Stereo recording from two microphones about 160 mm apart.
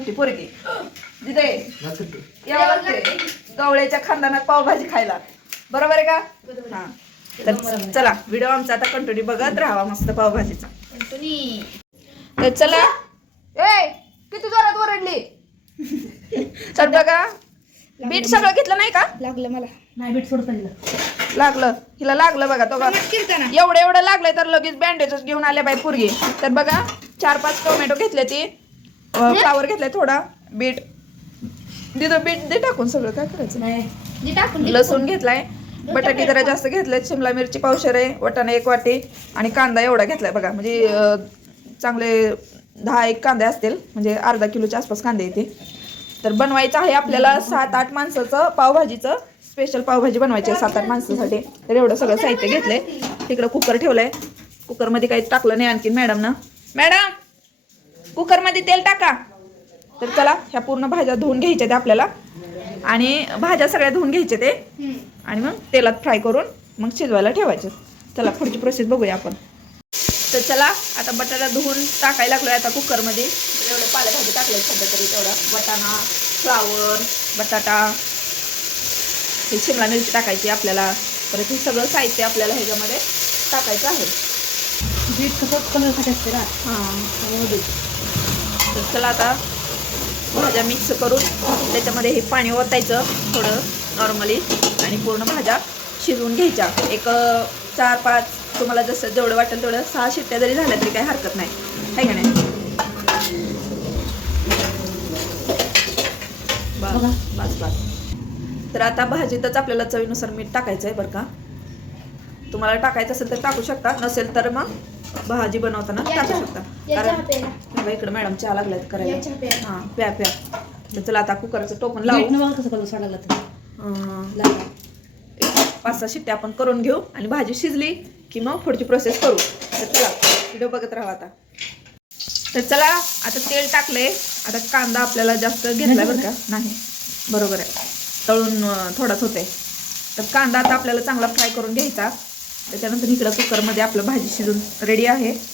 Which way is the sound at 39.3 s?
Centre (ahead or behind).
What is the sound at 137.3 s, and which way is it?
Speech, 10° left (ahead or behind).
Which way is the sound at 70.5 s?
Centre (ahead or behind).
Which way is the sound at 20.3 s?
20° left (ahead or behind).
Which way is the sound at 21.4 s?
5° right (ahead or behind).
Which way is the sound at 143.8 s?
Centre (ahead or behind).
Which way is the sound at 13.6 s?
15° right (ahead or behind).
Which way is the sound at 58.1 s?
Centre (ahead or behind).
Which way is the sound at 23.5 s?
5° right (ahead or behind).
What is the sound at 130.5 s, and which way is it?
Speech, centre (ahead or behind).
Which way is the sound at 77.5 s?
Centre (ahead or behind).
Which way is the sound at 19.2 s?
55° right (ahead or behind).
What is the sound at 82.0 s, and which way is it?
A woman's voice, 5° left (ahead or behind).